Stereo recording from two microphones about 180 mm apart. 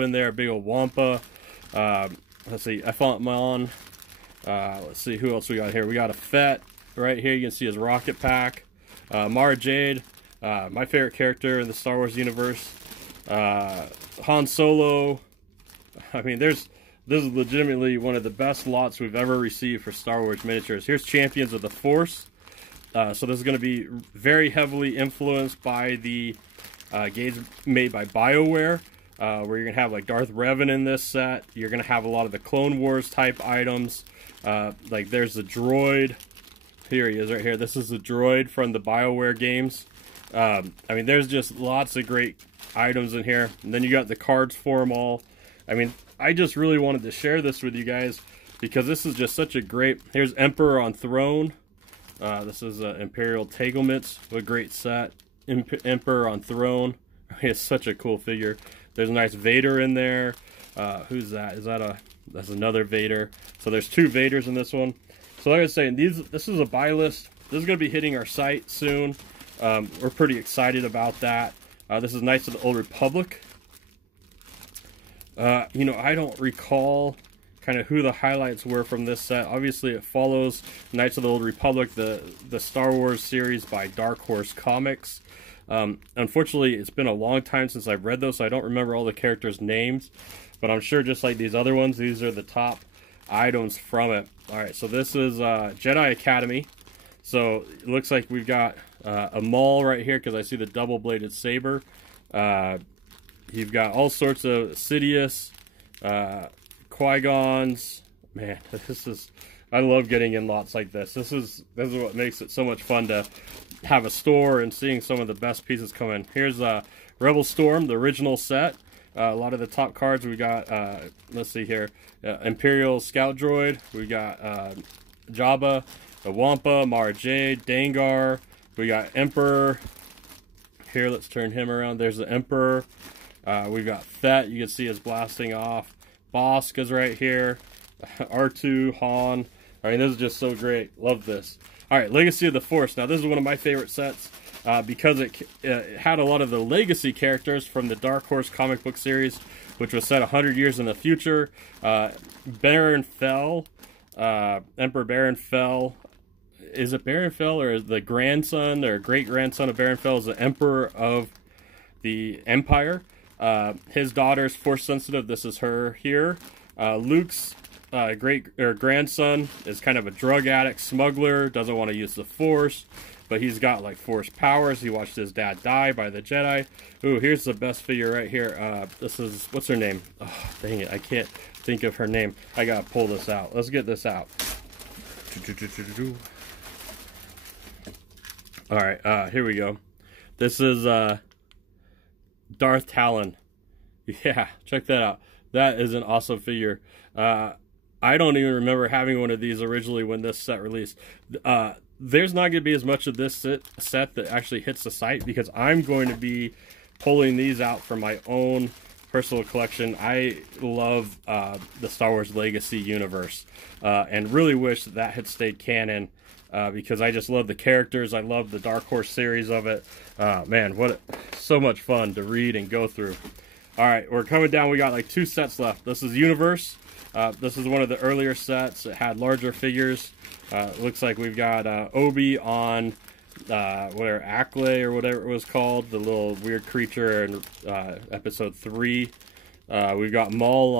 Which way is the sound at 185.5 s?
70° right (ahead or behind).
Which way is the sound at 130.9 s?
50° right (ahead or behind).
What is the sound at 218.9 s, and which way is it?
Speech, 60° right (ahead or behind).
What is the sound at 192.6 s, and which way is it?
Speech, 50° right (ahead or behind).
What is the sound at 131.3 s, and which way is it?
Speech, 40° right (ahead or behind).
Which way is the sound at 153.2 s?
50° right (ahead or behind).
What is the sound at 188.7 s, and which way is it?
Speech, 60° right (ahead or behind).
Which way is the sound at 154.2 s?
50° right (ahead or behind).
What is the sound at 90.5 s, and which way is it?
Speech, 60° right (ahead or behind).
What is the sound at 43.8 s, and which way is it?
Speech, 50° right (ahead or behind).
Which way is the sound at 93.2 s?
50° right (ahead or behind).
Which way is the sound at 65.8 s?
65° right (ahead or behind).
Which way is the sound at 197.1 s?
45° right (ahead or behind).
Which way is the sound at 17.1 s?
60° right (ahead or behind).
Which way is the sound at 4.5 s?
50° right (ahead or behind).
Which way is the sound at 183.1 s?
70° right (ahead or behind).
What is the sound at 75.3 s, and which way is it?
Speech, 55° right (ahead or behind).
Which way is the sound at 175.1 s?
50° right (ahead or behind).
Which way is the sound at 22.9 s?
50° right (ahead or behind).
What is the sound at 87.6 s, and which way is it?
Speech, 50° right (ahead or behind).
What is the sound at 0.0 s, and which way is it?
Speech, 50° right (ahead or behind).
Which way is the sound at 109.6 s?
60° right (ahead or behind).